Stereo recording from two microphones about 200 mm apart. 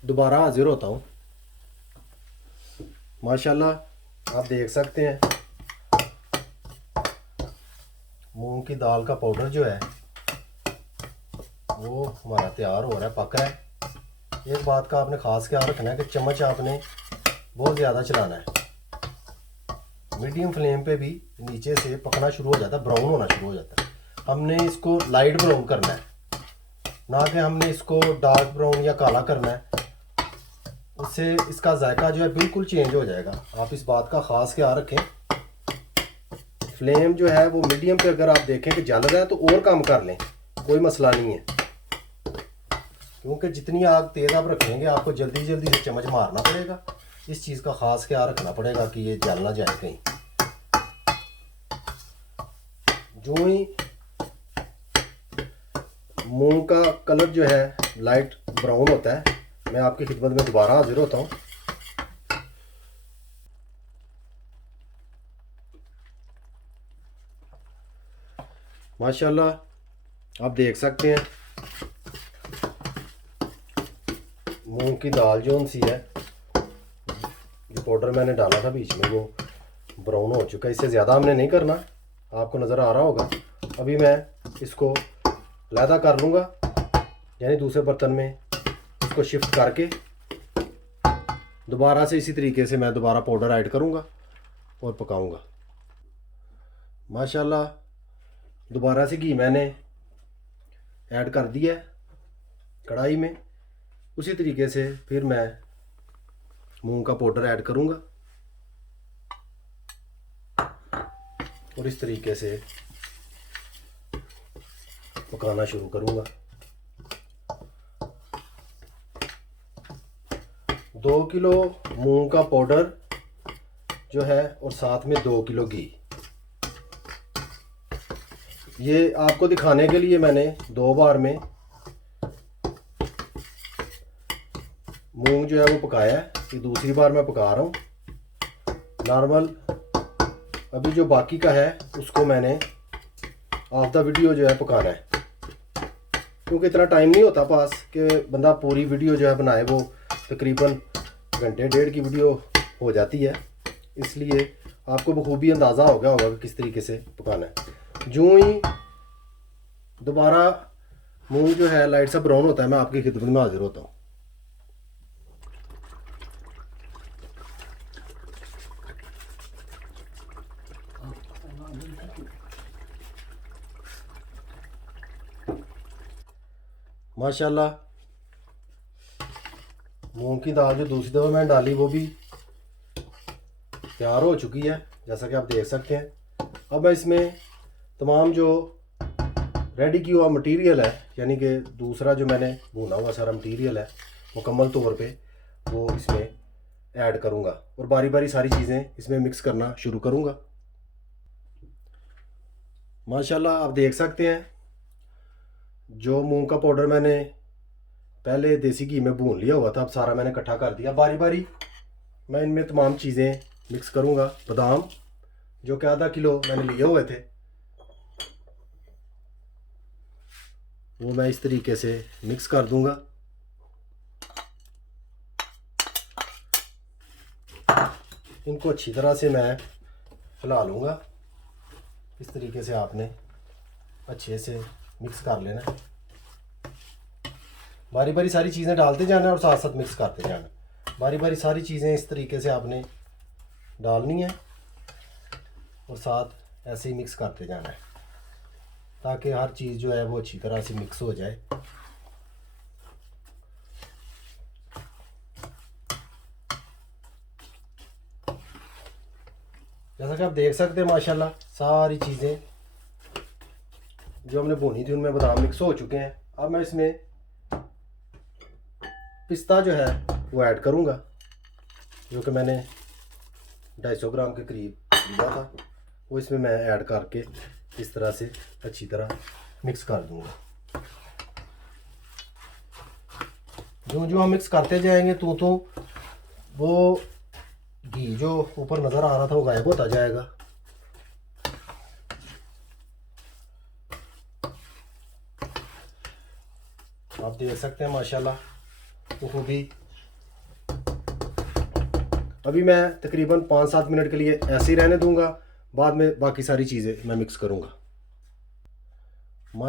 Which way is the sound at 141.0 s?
60° left (ahead or behind).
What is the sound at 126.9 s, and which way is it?
Music, centre (ahead or behind).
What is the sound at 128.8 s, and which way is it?
Speech, 60° left (ahead or behind).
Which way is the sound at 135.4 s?
60° left (ahead or behind).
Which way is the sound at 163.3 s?
30° left (ahead or behind).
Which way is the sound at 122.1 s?
60° left (ahead or behind).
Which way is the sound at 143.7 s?
60° left (ahead or behind).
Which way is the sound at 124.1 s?
60° left (ahead or behind).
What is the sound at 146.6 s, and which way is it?
Speech, 60° left (ahead or behind).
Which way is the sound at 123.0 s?
5° left (ahead or behind).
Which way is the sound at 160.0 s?
65° left (ahead or behind).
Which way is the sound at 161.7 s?
60° left (ahead or behind).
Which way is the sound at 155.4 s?
60° left (ahead or behind).